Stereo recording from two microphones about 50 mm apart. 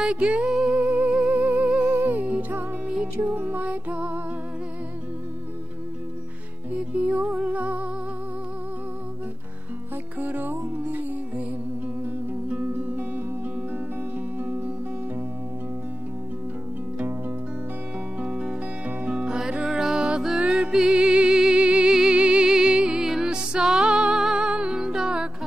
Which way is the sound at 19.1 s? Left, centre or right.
Centre.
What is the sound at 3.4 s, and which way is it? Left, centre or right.
Music, right.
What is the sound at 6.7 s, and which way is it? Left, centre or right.
Music, right.